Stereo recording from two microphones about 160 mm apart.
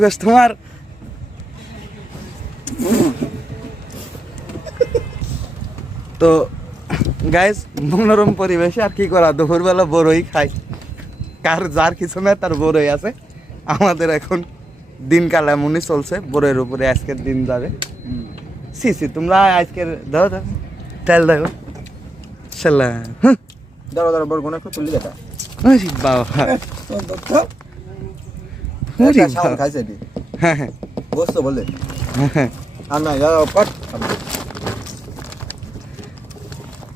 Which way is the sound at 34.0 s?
5° left (ahead or behind).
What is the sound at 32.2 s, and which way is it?
Speech, centre (ahead or behind).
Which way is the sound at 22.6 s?
5° left (ahead or behind).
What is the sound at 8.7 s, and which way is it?
Speech, 15° left (ahead or behind).